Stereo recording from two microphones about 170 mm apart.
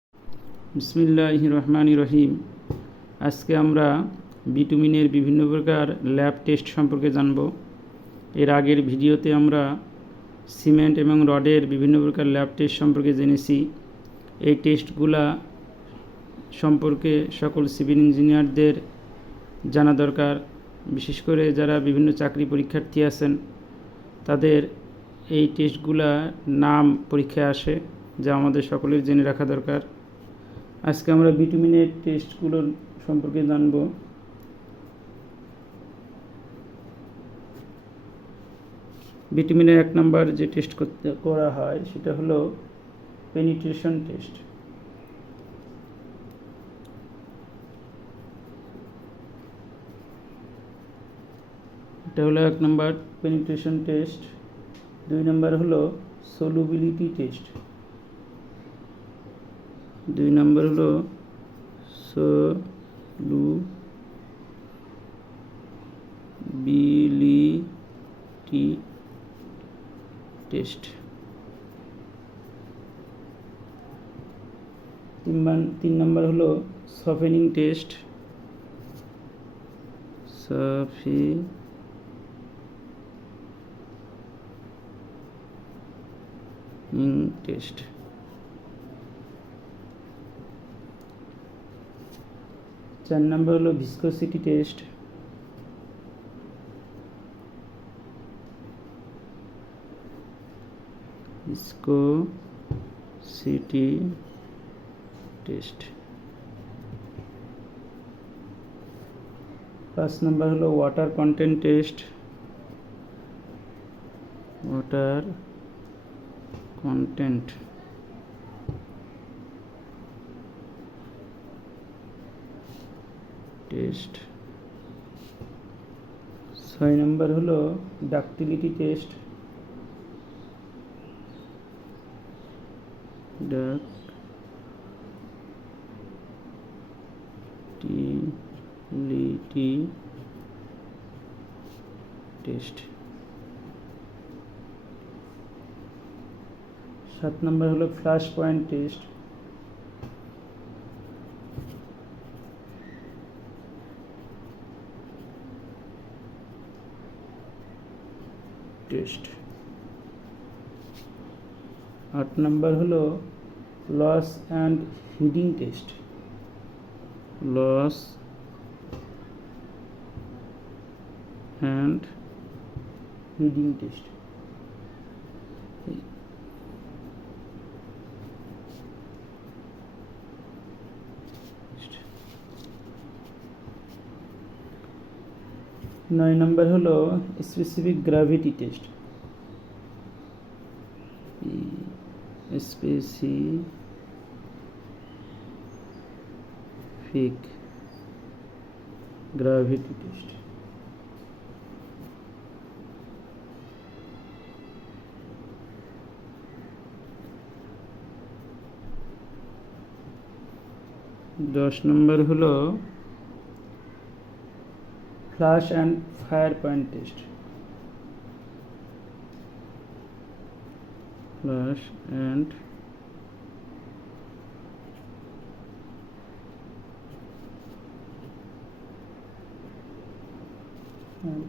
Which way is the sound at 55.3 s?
15° right (ahead or behind).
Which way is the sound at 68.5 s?
Centre (ahead or behind).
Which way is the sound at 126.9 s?
15° right (ahead or behind).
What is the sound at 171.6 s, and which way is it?
Speech, 5° left (ahead or behind).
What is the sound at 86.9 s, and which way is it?
Speech, centre (ahead or behind).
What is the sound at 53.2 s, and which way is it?
Speech, 20° right (ahead or behind).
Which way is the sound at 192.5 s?
5° left (ahead or behind).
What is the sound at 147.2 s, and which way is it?
Speech, 15° right (ahead or behind).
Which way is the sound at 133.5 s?
5° left (ahead or behind).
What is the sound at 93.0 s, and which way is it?
Speech, 15° right (ahead or behind).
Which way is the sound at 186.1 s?
15° right (ahead or behind).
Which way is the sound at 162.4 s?
15° right (ahead or behind).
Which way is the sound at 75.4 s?
15° right (ahead or behind).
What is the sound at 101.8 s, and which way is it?
Speech, centre (ahead or behind).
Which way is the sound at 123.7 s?
5° left (ahead or behind).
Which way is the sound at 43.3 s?
15° right (ahead or behind).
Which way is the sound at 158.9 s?
15° left (ahead or behind).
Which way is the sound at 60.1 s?
5° right (ahead or behind).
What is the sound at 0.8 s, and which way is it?
Speech, 5° left (ahead or behind).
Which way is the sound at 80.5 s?
Centre (ahead or behind).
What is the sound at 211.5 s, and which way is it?
Speech, 5° left (ahead or behind).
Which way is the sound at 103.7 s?
5° left (ahead or behind).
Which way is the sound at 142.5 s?
5° left (ahead or behind).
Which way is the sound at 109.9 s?
15° right (ahead or behind).